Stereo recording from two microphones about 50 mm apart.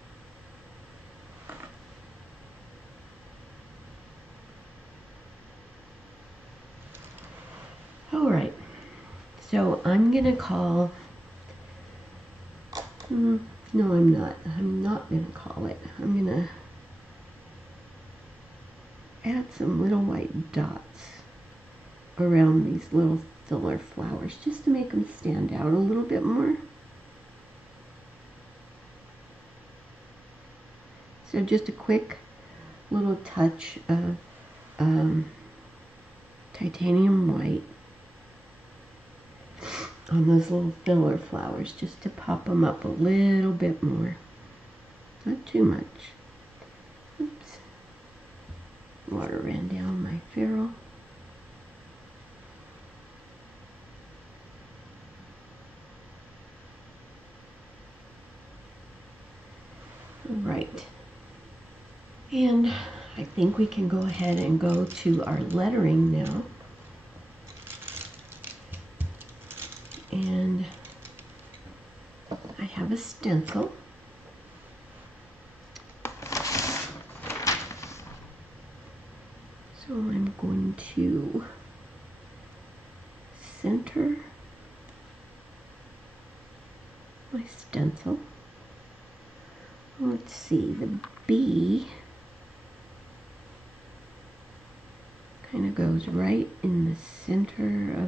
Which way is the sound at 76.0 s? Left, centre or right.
Left.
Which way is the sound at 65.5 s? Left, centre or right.
Centre.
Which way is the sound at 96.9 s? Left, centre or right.
Centre.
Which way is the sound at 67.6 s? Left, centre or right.
Right.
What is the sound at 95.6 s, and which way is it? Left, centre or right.
Speech, centre.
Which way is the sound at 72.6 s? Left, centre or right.
Centre.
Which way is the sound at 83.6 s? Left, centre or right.
Centre.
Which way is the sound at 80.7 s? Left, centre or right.
Right.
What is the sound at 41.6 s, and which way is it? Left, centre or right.
Speech, centre.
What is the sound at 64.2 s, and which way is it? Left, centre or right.
Speech, right.